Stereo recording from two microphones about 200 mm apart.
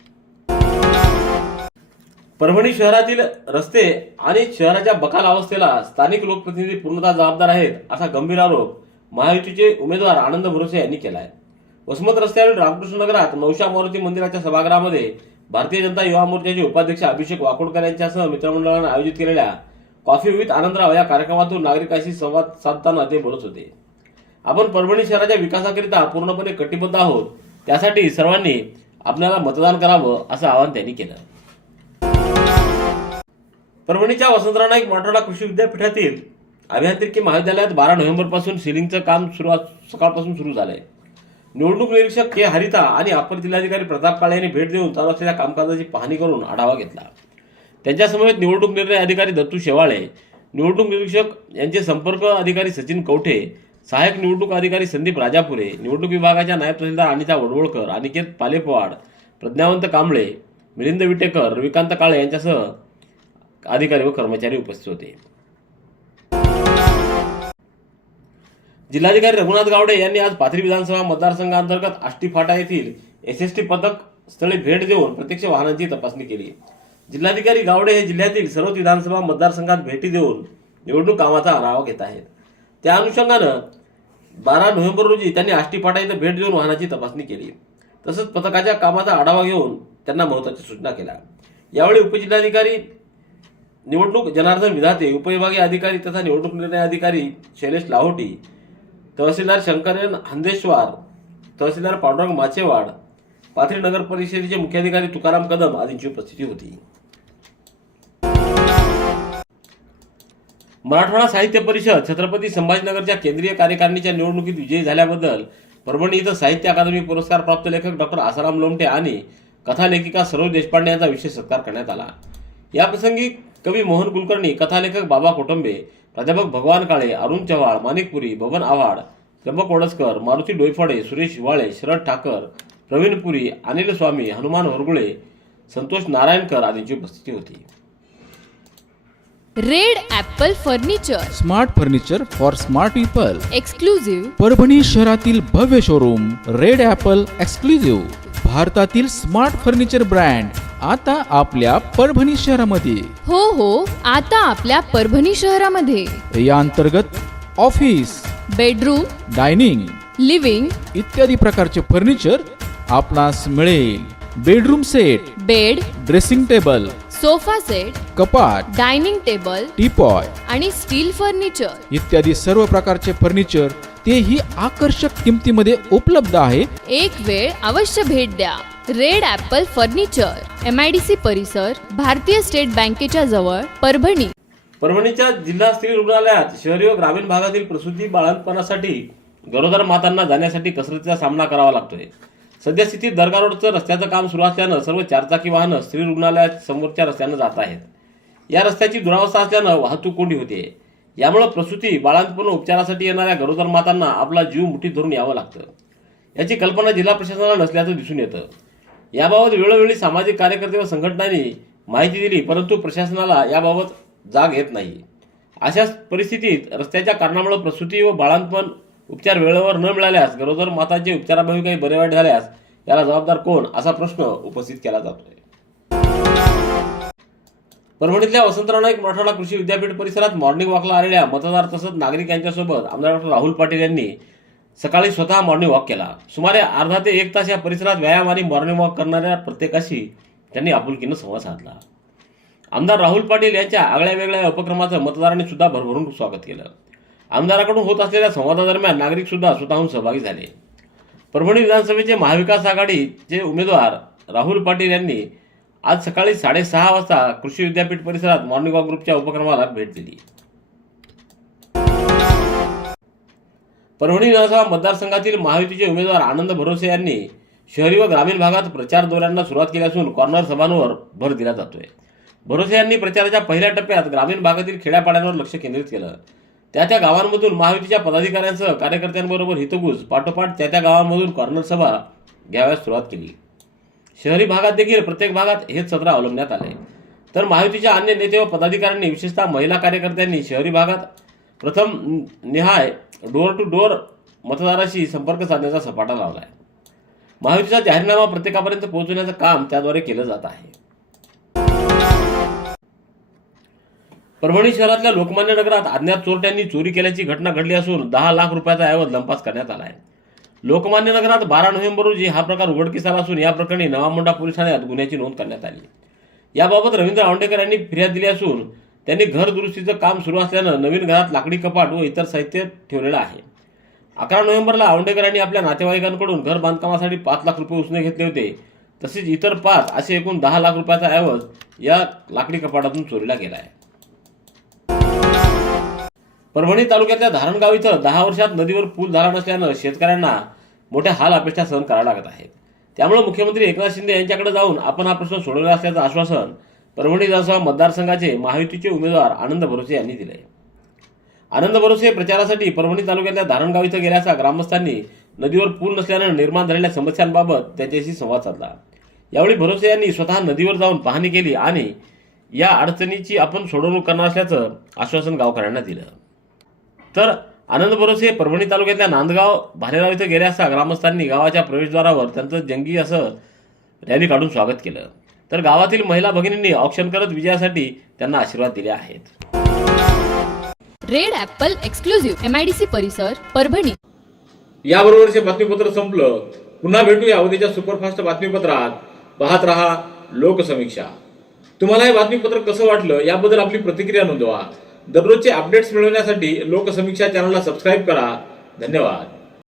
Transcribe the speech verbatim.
परभणी शहरातील रस्ते आणि शहराच्या बकाल अवस्थेला स्थानिक लोकप्रतिनिधी पूर्णतः जबाबदार आहेत, असा गंभीर आरोप महायुतीचे उमेदवार आनंद भरोसे यांनी केला आहे. वसमत रस्त्यावरील रामकृष्ण नगरात नवशा मारुती मंदिराच्या सभागृहामध्ये भारतीय जनता युवा मोर्चाचे उपाध्यक्ष अभिषेक वाकोडकर यांच्यासह मित्रमंडळाने आयोजित केलेल्या कॉफी विथ आनंदराव या कार्यक्रमातून नागरिकांशी संवाद साधताना ते बोलत होते. आपण परभणी शहराच्या विकासाकरिता पूर्णपणे कटिबद्ध आहोत, त्यासाठी सर्वांनी आपल्याला मतदान करावं असं आवाहन त्यांनी केलं. परभणीच्या वसंतराव नाईक मराठवाडा कृषी विद्यापीठातील अभियांत्रिकी महाविद्यालयात बारा नोव्हेंबर पासून सिलिंगचं काम सुरुवात सकाळपासून सुरू झालंय. निवडणूक निरीक्षक के हरिता आणि अपर जिल्हाधिकारी प्रताप काळे यांनी भेट देऊन चालू असलेल्या कामकाजाची पाहणी करून आढावा घेतला. त्यांच्यासमवेत निवडणूक निर्णय अधिकारी दत्तू शेवाळे, निवडणूक निरीक्षक यांचे संपर्क अधिकारी सचिन कवठे, सहाय्यक निवडणूक अधिकारी संदीप राजापुरे, निवडणूक विभागाच्या नायब तहसीलदार अनिता वडवळकर, अनिकेत पालेपवाड, प्रज्ञावंत कांबळे, मिलिंद विटेकर, रविकांत काळे यांच्यासह अधिकारी व कर्मचारी उपस्थित होते. जिल्हाधिकारी रघुनाथ गावडे यांनी आज पाथरी विधानसभा मतदारसंघांतर्गत आष्टी फाटा येथील एसएसटी पथक स्थळी भेट देऊन प्रत्यक्ष वाहनांची तपासणी केली. जिल्हाधिकारी गावडे हे जिल्ह्यातील सर्व विधानसभा मतदारसंघात भेटी देऊन निवडणूक कामाचा आढावा घेत आहेत. त्या अनुषंगानं बारा नोव्हेंबर रोजी त्यांनी आष्टी फाटा येथे भेट देऊन वाहनाची तपासणी केली. तसंच पथकाच्या कामाचा आढावा घेऊन त्यांना महत्त्वाच्या सूचना केल्या. यावेळी उपजिल्हाधिकारी निवडणूक जनार्दन विधाते, उपविभागीय अधिकारी तथा निवडणूक निर्णय अधिकारी शैलेश लाहोटी, तहसीलदार शंकरन हंदेश्वर, तहसीलदार पांडुरंग माचेवाड, पाथरी नगर परिषदेचे मुख्याधिकारी तुकाराम कदम आदींची उपस्थिती होती. मराठवाडा साहित्य परिषद छत्रपती संभाजीनगरच्या केंद्रीय कार्यकारिणीच्या निवडणुकीत विजयी झाल्याबद्दल परभणी इथं साहित्य अकादमी पुरस्कार प्राप्त लेखक डॉक्टर आसाराम लोमटे आणि कथालेखिका सरोज देशपांडे यांचा विशेष सत्कार करण्यात आला. याप्रसंगी कवी मोहन कुलकर्णी, कथालेखक बाबा कोटंबे, प्राध्यापक भगवान काळे, अरुण चव्हाण, माणिकपुरी, बबन आव्हाड, त्र्यंबक वडसकर, मारुती डोईफोडे, सुरेश हिवाळे, शरद ठाकर, प्रवीण पुरी, अनिल स्वामी, हनुमान वरगुळे, संतोष नारायणकर आदींची उपस्थिती होती. Red Apple furniture, smart furniture for smart people, exclusive Parbhani शहरातील भव्य शोरूम रेड ॲपल एक्सक्लुझिव्ह, भारतातील स्मार्ट फर्निचर ब्रँड आता आपल्या परभणी शहरामध्ये. हो हो आता आपल्या परभणी शहरामध्ये. या अंतर्गत ऑफिस, बेडरूम, डायनिंग, लिव्हिंग इत्यादी प्रकारचे फर्निचर आपणास मिळेल. Bedroom set, bed, dressing table, sofa set, कपाट, डायनिंग टेबल, टीपॉय आणि स्टील फर्निचर इत्यादी सर्व प्रकारचे फर्निचर तेही आकर्षक किमतीमध्ये उपलब्ध आहे. एक वेळ अवश्य भेट द्या. रेड ॲपल फर्निचर, एमआयडीसी परिसर, भारतीय स्टेट बँकेच्या जवळ, परभणी. परभणीच्या जिल्हा स्त्री रुग्णालयात शहरी व ग्रामीण भागातील प्रसूती बाळंतपणासाठी गरोदर मातांना जाण्यासाठी कसरतीचा सामना करावा लागतोय. सद्यस्थितीत दर्गा रोडचं रस्त्याचं काम सुरू असल्यानं सर्व चारचाकी वाहनं स्त्री रुग्णालयात समोरच्या रस्त्यानं जात आहेत. या रस्त्याची दुरावस्था असल्यानं वाहतूक कोंडी होते. यामुळे प्रसूती बाळंतपण उपचारासाठी येणाऱ्या गरोदर मातांना आपला जीव मुठीत धरून यावं लागतं. याची कल्पना जिल्हा प्रशासनाला नसल्याचं दिसून येतं। याबाबत वेळोवेळी सामाजिक कार्यकर्ते व संघटनांनी माहिती दिली, परंतु प्रशासनाला याबाबत जाग येत नाही। अशा परिस्थितीत रस्त्याच्या कारणामुळे प्रसूती व बाळंतपण उपचार वेळेवर न मिळाल्यास, गरोदर मातांचे उपचाराभावी काही बरे वाईट झाल्यास याला जबाबदार कोण, असा प्रश्न उपस्थित केला जातोय। परभणीतल्या वसंतराव नाईक मराठवाडा कृषी विद्यापीठ परिसरात मॉर्निंग वॉकला आलेल्या मतदार तसंच नागरिक यांच्यासोबत आमदार डॉक्टर राहुल पाटील यांनी सकाळी स्वतः मॉर्निंग वॉक केला। सुमारे अर्धा ते एक तास या परिसरात व्यायाम आणि मॉर्निंग वॉक करणाऱ्या प्रत्येकाशी त्यांनी आपुलकीनं संवाद साधला। आमदार राहुल पाटील यांच्या आगळ्या वेगळ्या उपक्रमाचं मतदारांनी सुद्धा भरभरून स्वागत केलं। आमदाराकडून होत असलेल्या संवादादरम्यान नागरिक सुद्धा स्वतःहून सहभागी झाले। परभणी विधानसभेचे महाविकास आघाडीचे उमेदवार राहुल पाटील यांनी आज सकाळी साडेसहा वाजता कृषी विद्यापीठ परिसरात मॉर्निंग वॉक ग्रुपच्या उपक्रमाला भेट दिली। परभणी विधानसभा मतदारसंघातील महायुतीचे उमेदवार आनंद भरोसे यांनी शहरी व ग्रामीण भागात प्रचार दौऱ्यांना सुरुवात केली असून कॉर्नर सभांवर भर दिला जातोय। भरोसे यांनी प्रचाराच्या पहिल्या टप्प्यात ग्रामीण भागातील खेड्यापाड्यांवर लक्ष केंद्रित केलं। त्या त्या गावांमधून महायुतीच्या पदाधिकाऱ्यांसह कार्यकर्त्यांबरोबर हितगुज पाठोपाठ त्या त्या गावांमधून कॉर्नर सभा घ्यावयास सुरुवात केली। शहरी भागात देखील प्रत्येक भागात हेच सत्र अवलंबण्यात आले, तर महायुतीच्या अन्य नेते व पदाधिकाऱ्यांनी विशेषतः महिला कार्यकर्त्यांनी शहरी भागात प्रथम निहाय डोअर टू डोअर मतदाराशी संपर्क साधण्याचा सपाटा लावला आहे। महायुतीचा जाहीरनामा प्रत्येकापर्यंत पोहोचवण्याचं काम त्याद्वारे केलं जात आहे। परभणी शहरातल्या लोकमान्य नगरात अज्ञात चोरट्यांनी चोरी केल्याची घटना घडली असून दहा लाख रुपयाचा ऐवज लंपास करण्यात आला आहे। लोकमान्य नगरात बारा नोव्हेंबर रोजी हा प्रकार उघडकीस आला असून या प्रकरणी नवामोंढा पोलीस ठाण्यात गुन्ह्याची नोंद करण्यात आली। याबाबत रवींद्र औंडेकर यांनी फिर्याद दिली असून त्यांनी घर दुरुस्तीचं काम सुरू असल्यानं नवीन घरात लाकडी कपाट व इतर साहित्य ठेवलेलं आहे। अकरा नोव्हेंबरला औंडेकर यांनी आपल्या नातेवाईकांकडून घर बांधकामासाठी पाच लाख रुपये उसने घेतले होते, तसेच इतर पाच असे एकूण दहा लाख रुपयाचा ऐवज या लाकडी कपाटातून चोरीला गेला आहे। परभणी तालुक्यातल्या धारणगाव इथं दहा वर्षात नदीवर पूल झाला नसल्यानं शेतकऱ्यांना मोठ्या हाल अपेक्षा सहन कराव्या लागत आहेत। त्यामुळे मुख्यमंत्री एकनाथ शिंदे यांच्याकडे जाऊन आपण हा प्रश्न सोडवला असल्याचं आश्वासन परभणी विधानसभा मतदारसंघाचे महायुतीचे उमेदवार आनंद भरोसे यांनी दिले। आनंद भरोसे प्रचारासाठी परभणी तालुक्यातल्या धारणगाव इथं गेल्याचा ग्रामस्थांनी नदीवर पूल नसल्यानं निर्माण झालेल्या समस्यांबाबत त्यांच्याशी संवाद साधला। यावेळी भरोसे यांनी स्वतः नदीवर जाऊन पाहणी केली आणि या अडचणीची आपण सोडवणूक करणार असल्याचं आश्वासन गावकऱ्यांना दिलं। तर आनंद भरोसे परभणी तालुक्यातल्या नांदगाव भालेराव इथं गेले असता ग्रामस्थांनी गावाच्या प्रवेशद्वारावर त्यांचं जंगी असं रॅली काढून स्वागत केलं, तर गावातील महिला भगिनींनी औक्षण करत विजयासाठी त्यांना आशीर्वाद दिले आहेत। रेड ॲपल एक्सक्लुझिव्ह एमआयडीसी परिसर परभणी। याबरोबरचे बातमीपत्र संपलं। पुन्हा भेटूया उद्याच्या सुपरफास्ट बातमीपत्रात। पाहत रहा लोकसमीक्षा। तुम्हाला हे बातमीपत्र कसं वाटलं याबद्दल आपली प्रतिक्रिया नोंदवा। दररोजचे अपडेट्स मिळवण्यासाठी लोकसमीक्षा चॅनलला सबस्क्राईब करा। धन्यवाद।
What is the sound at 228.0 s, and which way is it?
Speech, 55° right (ahead or behind).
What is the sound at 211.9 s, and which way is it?
A man's voice, 45° right (ahead or behind).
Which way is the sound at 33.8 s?
50° right (ahead or behind).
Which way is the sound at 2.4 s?
50° right (ahead or behind).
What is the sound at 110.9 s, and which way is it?
Speech, 50° right (ahead or behind).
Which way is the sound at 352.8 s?
50° right (ahead or behind).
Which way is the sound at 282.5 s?
50° right (ahead or behind).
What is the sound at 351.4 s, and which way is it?
Speech, 50° right (ahead or behind).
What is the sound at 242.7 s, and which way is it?
A man's voice, 50° right (ahead or behind).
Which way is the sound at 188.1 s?
50° right (ahead or behind).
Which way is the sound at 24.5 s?
50° right (ahead or behind).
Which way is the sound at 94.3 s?
55° right (ahead or behind).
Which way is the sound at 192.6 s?
45° right (ahead or behind).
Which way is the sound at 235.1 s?
45° right (ahead or behind).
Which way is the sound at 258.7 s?
50° right (ahead or behind).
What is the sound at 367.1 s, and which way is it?
A man's voice, 45° right (ahead or behind).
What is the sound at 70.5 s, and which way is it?
A man's voice, 45° right (ahead or behind).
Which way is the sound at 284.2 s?
50° right (ahead or behind).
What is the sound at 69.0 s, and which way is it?
A man's voice, 50° right (ahead or behind).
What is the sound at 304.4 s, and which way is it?
Speech, 50° right (ahead or behind).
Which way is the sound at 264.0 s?
50° right (ahead or behind).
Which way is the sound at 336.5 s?
55° right (ahead or behind).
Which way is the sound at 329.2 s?
50° right (ahead or behind).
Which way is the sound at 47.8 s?
40° right (ahead or behind).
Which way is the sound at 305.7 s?
50° right (ahead or behind).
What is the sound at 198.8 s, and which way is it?
Speech, 50° right (ahead or behind).